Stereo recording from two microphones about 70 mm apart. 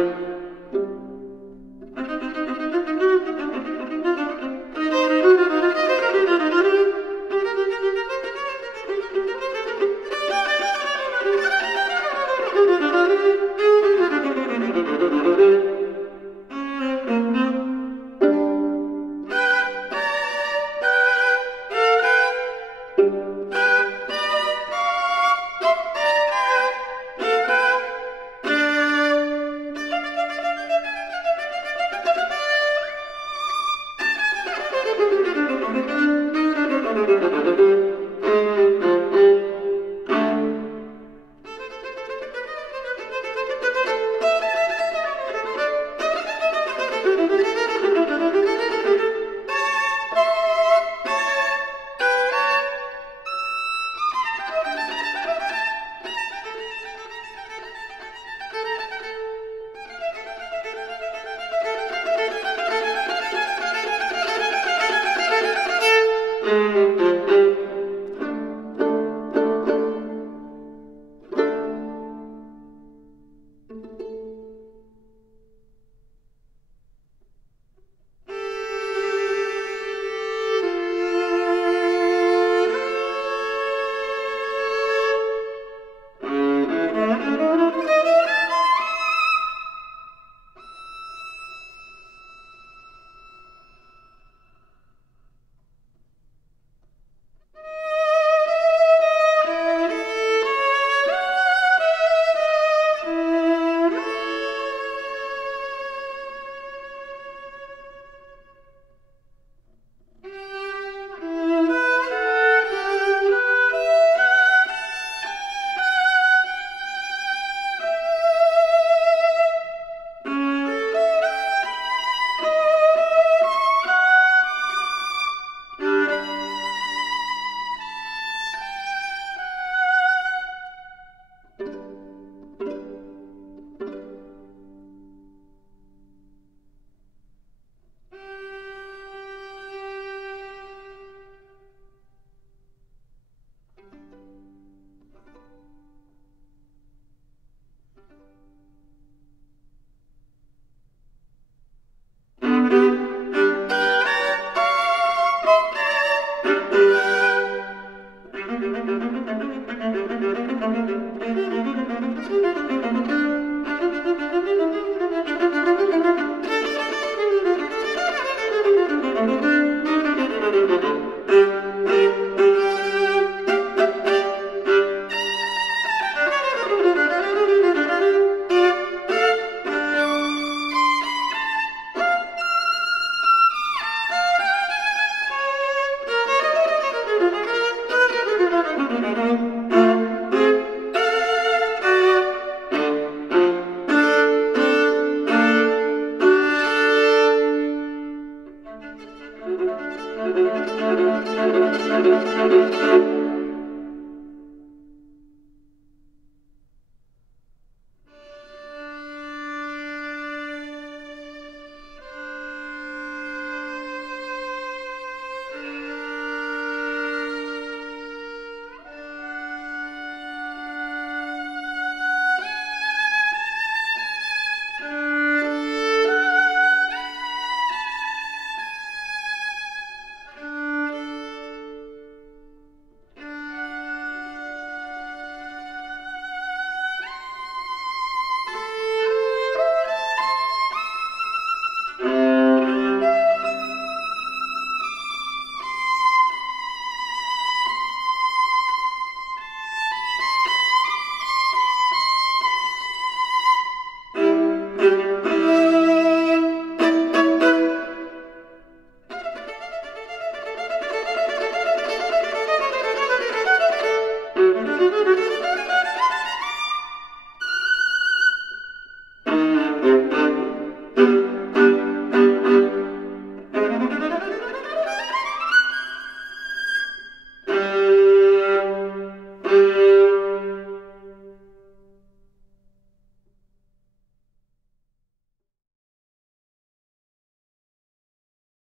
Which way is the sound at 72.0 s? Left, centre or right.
Centre.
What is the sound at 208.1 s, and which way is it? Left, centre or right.
Music, centre.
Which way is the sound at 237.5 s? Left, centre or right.
Centre.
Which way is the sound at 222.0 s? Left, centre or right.
Centre.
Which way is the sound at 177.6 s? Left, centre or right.
Centre.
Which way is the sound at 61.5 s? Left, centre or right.
Centre.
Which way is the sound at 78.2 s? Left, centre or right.
Centre.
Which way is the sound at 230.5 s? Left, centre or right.
Centre.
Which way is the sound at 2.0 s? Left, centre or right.
Centre.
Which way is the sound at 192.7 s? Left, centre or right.
Centre.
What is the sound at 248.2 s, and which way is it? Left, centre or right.
Music, centre.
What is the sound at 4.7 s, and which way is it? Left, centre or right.
Music, centre.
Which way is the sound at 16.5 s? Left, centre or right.
Centre.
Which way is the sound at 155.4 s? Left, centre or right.
Centre.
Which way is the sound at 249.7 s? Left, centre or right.
Centre.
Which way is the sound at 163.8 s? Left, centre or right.
Centre.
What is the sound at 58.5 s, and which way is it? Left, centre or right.
Music, centre.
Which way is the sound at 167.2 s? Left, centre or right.
Centre.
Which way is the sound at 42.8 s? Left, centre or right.
Centre.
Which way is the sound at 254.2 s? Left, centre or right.
Centre.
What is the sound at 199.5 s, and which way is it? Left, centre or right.
Violin, centre.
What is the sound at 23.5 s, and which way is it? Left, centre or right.
Music, centre.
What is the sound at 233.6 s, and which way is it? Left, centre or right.
Music, centre.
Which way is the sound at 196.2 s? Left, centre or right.
Centre.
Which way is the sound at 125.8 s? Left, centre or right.
Centre.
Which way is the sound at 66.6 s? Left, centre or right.
Centre.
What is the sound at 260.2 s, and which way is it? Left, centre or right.
Music, centre.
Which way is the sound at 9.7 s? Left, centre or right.
Centre.